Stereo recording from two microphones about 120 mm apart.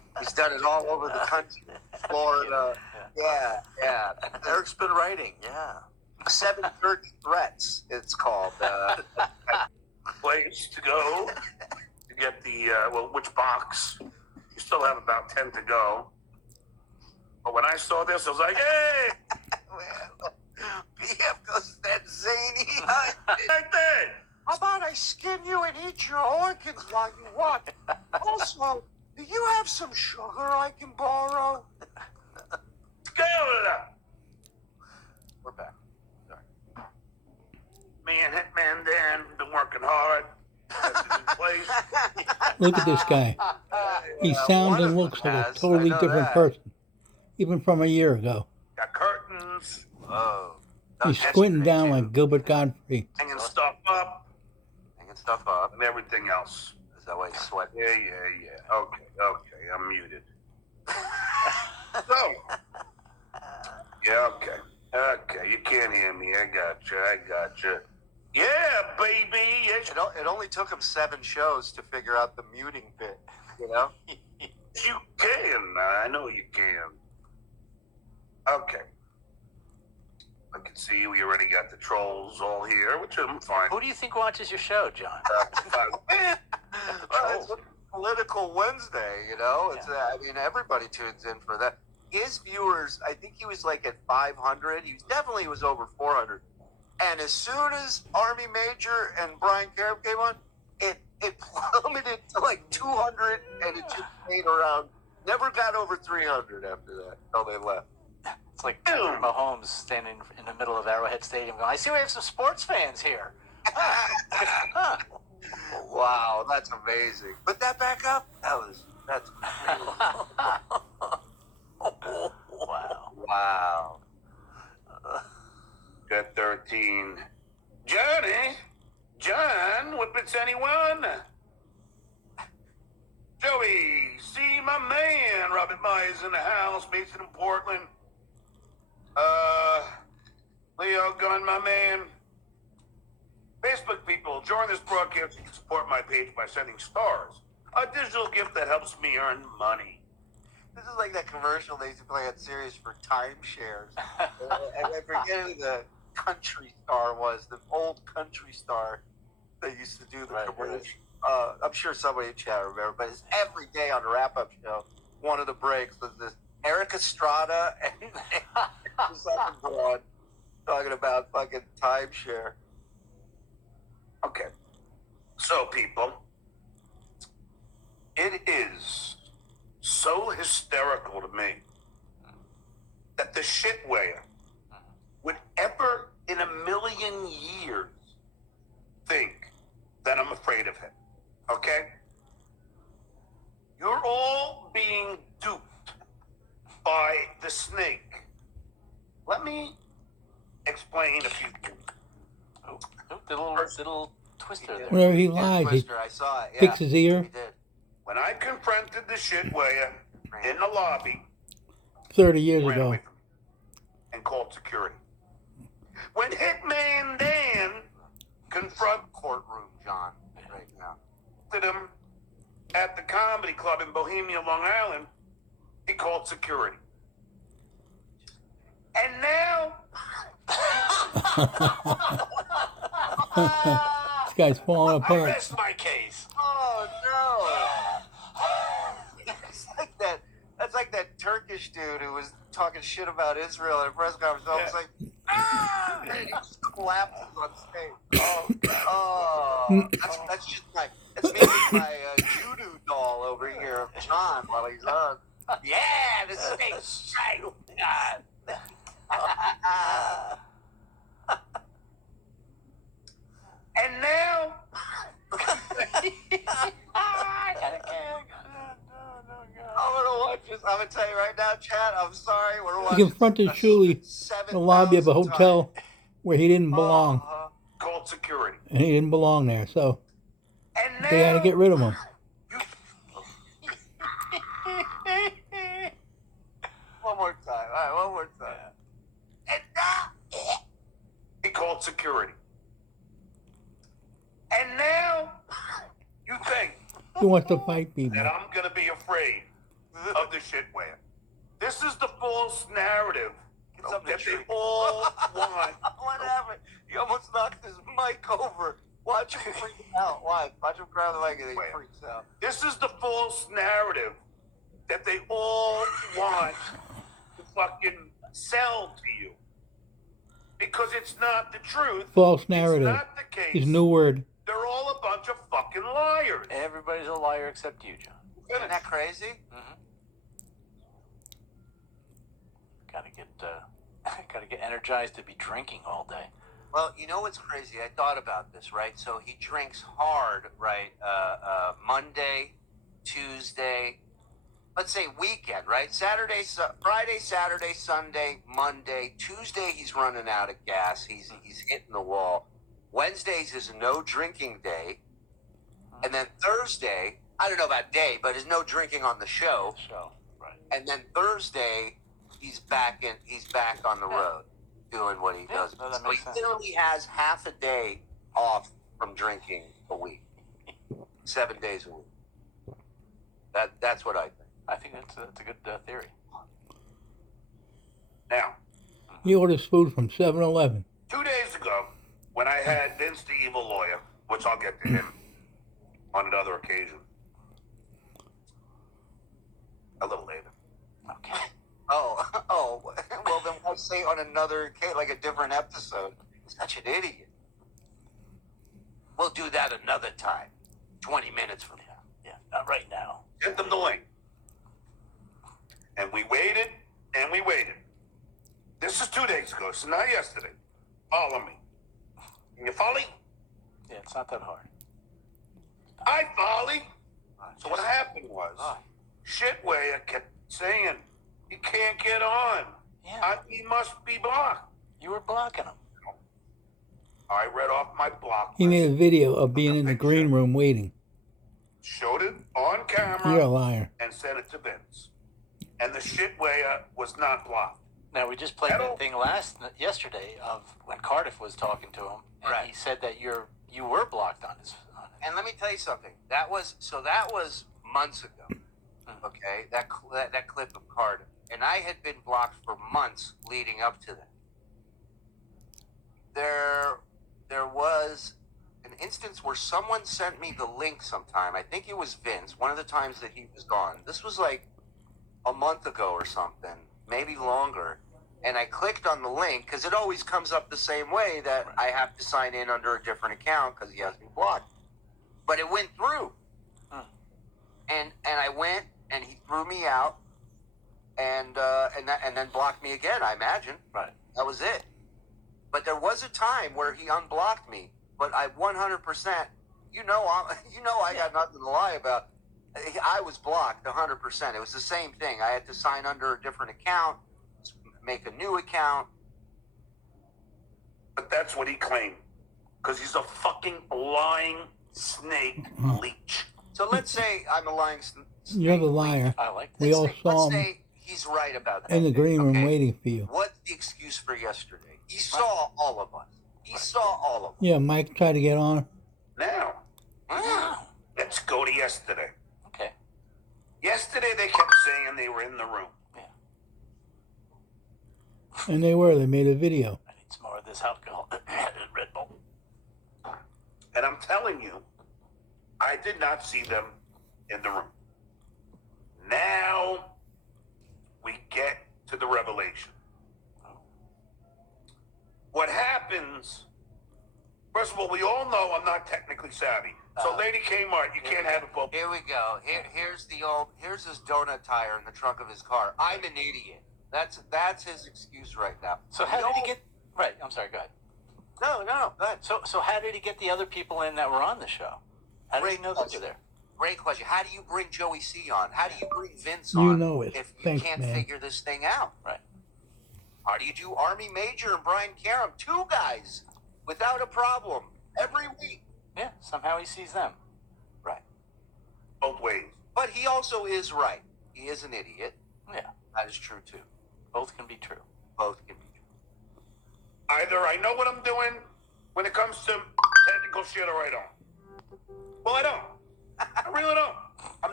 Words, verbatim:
He's done it all over the country. Florida. Yeah, yeah. Eric's been writing, yeah. seven thirty Threats, it's called. Uh, place to go to get the, uh, well, which box? You still have about ten to go. But when I saw this, I was like, hey! Well, P F goes to that zany hunt. Like that. How about I skin you and eat your organs while you watch? Also, do you have some sugar I can borrow? We're back. Sorry. Me and Hitman Dan been working hard. Look at this guy. He sounds and looks like a totally different that. person, even from a year ago. Got curtains. Whoa. He's squinting down too. like Gilbert Gottfried. Hanging stuff up. Hanging stuff up. And everything else. Is that why he's sweating? Yeah, yeah, yeah. Okay, okay. I'm muted. So. Yeah, okay. Okay, you can't hear me. I got you. I got you. Yeah, baby. It, it only took him seven shows to figure out the muting bit, you know? You can. I know you can. Okay. I can see we already got the trolls all here, which I'm fine. Who do you think watches your show, John? Uh, well, it's Political Wednesday, you know? It's, yeah. uh, I mean, everybody tunes in for that. His viewers, I think he was like at five hundred. He was, definitely was over four hundred. And as soon as Army Major and Brian Karem came on, it it plummeted to like two hundred, and it just stayed around. Never got over three hundred after that until they left. It's like Mahomes standing in the middle of Arrowhead Stadium going, I see we have some sports fans here. Huh. Wow, that's amazing. Put that back up. That was, that's Oh, wow. Wow. Got thirteen. Johnny? John? Whippets anyone? Joey, see my man. Robert Myers in the house. Mason in Portland. Uh, Leo Gunn, my man. Facebook people, during this broadcast, you can support my page by sending stars. A digital gift that helps me earn money. This is like that commercial they used to play on Sirius for timeshares. uh, and I forget who the country star was, the old country star that used to do the right, commercial. Uh, I'm sure somebody in chat remember, but it's every day on the wrap-up show. One of the breaks was this Eric Estrada and something broad talking about fucking timeshare. Okay. So, people, It is so hysterical to me that the shitware would ever in a million years think that I'm afraid of him. Okay? You're all being duped by the snake. Let me explain a few things. Oh, oh, the little, little twister there. Where he lied. He I saw it. Yeah. Fixed his ear. He did. When I confronted the shitware in the lobby thirty years ago and called security. When Hitman Dan confronted courtroom John right now him at the comedy club in Bohemia, Long Island, he called security. And now this guy's falling apart. I rest my case. Oh no. It's like that that's like that Turkish dude who was talking shit about Israel at a press conference. I was yeah. like, ah! And he just collapses on stage. Oh, oh that's that's just my that's maybe my uh, judo doll over here of John while he's on. Yeah, the snake strangled God. And now I gotta go. I'm gonna watch this. I'm gonna tell you right now, Chad. I'm sorry. We're watching. He confronted Shuli in the lobby of a hotel times. where he didn't belong. Uh, called security, and he didn't belong there, so and now, they had to get rid of him. One more time. All right, one more time. And now he called security. And now you think he wants to fight people. That I'm gonna be afraid of the shitware. This is the false narrative that they all want. What happened? You almost knocked his mic over. Watch him freak out. Watch. Watch him grab the mic and he freaks out. This is the false narrative that they all want to fucking sell to you. Because it's not the truth. False narrative. It's not the case. His new word. They're all a bunch of fucking liars. Everybody's a liar except you, John. Isn't that crazy? Mm-hmm. Gotta get, uh, gotta get energized to be drinking all day. Well, you know what's crazy? I thought about this, right? So he drinks hard, right? Uh, uh, Monday, Tuesday, let's say weekend, right? Saturday, su- Friday, Saturday, Sunday, Monday, Tuesday. He's running out of gas. He's he's hitting the wall. Wednesdays is a no drinking day, and then Thursday, I don't know about day, but is no drinking on the show. So right. And then Thursday, he's back in. He's back on the yeah. road. Doing what he yeah, does. No, so he literally has half a day off from drinking a week. Seven days a week. That That's what I think. I think that's a, that's a good uh, theory. Now. He orders food from seven eleven. Two days ago, when I had Vince the Evil Lawyer, which I'll get to him on another occasion. A little later. Okay. Oh, oh, well then I'll say on another, like a different episode. Such an idiot. We'll do that another time. twenty minutes from now. Yeah, not right now. Get them the link. And we waited, and we waited. This is two days ago, so not yesterday. Follow me. Can you follow? Yeah, it's not that hard. I follow. So what happened was, Shitway kept saying, you can't get on. Yeah. I, he must be blocked. You were blocking him. I read off my block. He made a video of being in the green room waiting. Showed it on camera. You're a liar. And sent it to Vince. And the Shitway uh, was not blocked. Now, we just played that thing last yesterday of when Cardiff was talking to him. And right. He said that you're you were blocked on his. On it. And let me tell you something. That was so that was months ago. Okay, that, that that clip of Cardiff. And I had been blocked for months leading up to that. There, there was an instance where someone sent me the link sometime. I think it was Vince, one of the times that he was gone. This was like a month ago or something, maybe longer. And I clicked on the link because it always comes up the same way that I have to sign in under a different account because he has me blocked. But it went through. Huh. And and I went and he threw me out. And uh, and that, and then blocked me again, I imagine. Right. That was it. But there was a time where he unblocked me. But I one hundred percent, you know, I'm, you know, I got nothing to lie about. I was blocked one hundred percent. It was the same thing. I had to sign under a different account, make a new account. But that's what he claimed, because he's a fucking lying snake leech. So let's say I'm a lying snake. You're the liar. I like that. We all saw him. Let's say he's right about that. In the green room okay? waiting for you. What's the excuse for yesterday? He saw all of us. He saw all of us. Yeah, Mike tried to get on. Now, now, let's go to yesterday. Okay. Yesterday they kept saying they were in the room. Yeah. And they were. They made a video. I need some more of this alcohol and Red Bull. And I'm telling you, I did not see them in the room. Now we get to the revelation. What happens, first of all, we all know I'm not technically savvy. So, uh, Lady Kmart, you can't have it both. Here we go. Here, here's the old, here's his donut tire in the trunk of his car. I'm an idiot. That's that's his excuse right now. So how did he get, right, I'm sorry, go ahead. No, no, no, go ahead. So, so how did he get the other people in that were on the show? How did he know that were there? Great question. How do you bring Joey C on? How do you bring Vince on? You know it. If you Thanks, can't man. figure this thing out? Right. How do you do Army Major and Brian Karam? Two guys without a problem every week. Yeah, somehow he sees them. Right. Both ways. But he also is right. He is an idiot. Yeah. That is true, too. Both can be true. Both can be true. Either I know what I'm doing when it comes to technical shit or I don't. Well, I don't. I really don't. I'm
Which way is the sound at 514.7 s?
40° left (ahead or behind).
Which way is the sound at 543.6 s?
50° left (ahead or behind).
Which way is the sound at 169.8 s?
15° left (ahead or behind).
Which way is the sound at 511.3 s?
80° left.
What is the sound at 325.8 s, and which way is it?
Speech, 40° left (ahead or behind).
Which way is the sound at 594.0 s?
65° left (ahead or behind).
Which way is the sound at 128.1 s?
65° left (ahead or behind).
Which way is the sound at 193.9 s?
40° left (ahead or behind).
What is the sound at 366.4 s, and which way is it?
Speech, 65° left (ahead or behind).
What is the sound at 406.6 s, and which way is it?
Telephone, 40° left (ahead or behind).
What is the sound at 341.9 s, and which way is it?
Speech, 60° left (ahead or behind).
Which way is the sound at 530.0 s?
50° left (ahead or behind).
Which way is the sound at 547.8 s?
45° left (ahead or behind).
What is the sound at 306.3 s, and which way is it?
A man's voice, 55° left (ahead or behind).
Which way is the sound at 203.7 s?
60° left (ahead or behind).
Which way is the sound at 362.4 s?
65° left (ahead or behind).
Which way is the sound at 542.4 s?
35° left (ahead or behind).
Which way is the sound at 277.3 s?
50° left (ahead or behind).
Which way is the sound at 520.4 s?
70° left (ahead or behind).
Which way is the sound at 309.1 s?
55° left (ahead or behind).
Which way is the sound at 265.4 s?
65° left (ahead or behind).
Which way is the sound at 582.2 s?
45° left (ahead or behind).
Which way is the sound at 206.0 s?
60° left (ahead or behind).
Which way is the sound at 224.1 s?
50° left (ahead or behind).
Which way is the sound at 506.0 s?
45° left (ahead or behind).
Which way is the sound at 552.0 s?
65° left (ahead or behind).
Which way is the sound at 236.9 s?
70° left (ahead or behind).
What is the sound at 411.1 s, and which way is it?
Speech, 45° left (ahead or behind).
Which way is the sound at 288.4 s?
50° left (ahead or behind).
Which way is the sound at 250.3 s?
70° left (ahead or behind).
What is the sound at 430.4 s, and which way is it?
A man's voice, 45° right (ahead or behind).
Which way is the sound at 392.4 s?
70° left (ahead or behind).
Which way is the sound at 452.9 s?
65° left (ahead or behind).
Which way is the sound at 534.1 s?
40° left (ahead or behind).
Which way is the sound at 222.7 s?
65° left (ahead or behind).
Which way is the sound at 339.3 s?
70° left (ahead or behind).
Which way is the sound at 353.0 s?
70° left (ahead or behind).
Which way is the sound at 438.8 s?
55° left (ahead or behind).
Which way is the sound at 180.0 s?
40° left (ahead or behind).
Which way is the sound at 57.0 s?
25° left (ahead or behind).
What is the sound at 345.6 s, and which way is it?
A man's voice, 75° left (ahead or behind).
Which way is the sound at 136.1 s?
65° left (ahead or behind).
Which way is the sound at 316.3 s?
55° left (ahead or behind).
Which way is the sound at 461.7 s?
70° left (ahead or behind).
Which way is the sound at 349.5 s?
50° left (ahead or behind).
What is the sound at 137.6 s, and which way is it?
A man's voice, 45° left (ahead or behind).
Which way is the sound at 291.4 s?
50° left (ahead or behind).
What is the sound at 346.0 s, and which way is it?
Speech, 65° left (ahead or behind).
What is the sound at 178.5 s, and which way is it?
Speech, 35° left (ahead or behind).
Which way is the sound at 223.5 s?
35° left (ahead or behind).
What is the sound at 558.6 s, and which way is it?
Speech, 65° left (ahead or behind).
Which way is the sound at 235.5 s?
45° left (ahead or behind).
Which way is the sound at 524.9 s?
50° left (ahead or behind).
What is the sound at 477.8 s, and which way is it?
Speech, 15° left (ahead or behind).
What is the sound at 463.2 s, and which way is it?
Speech, 60° left (ahead or behind).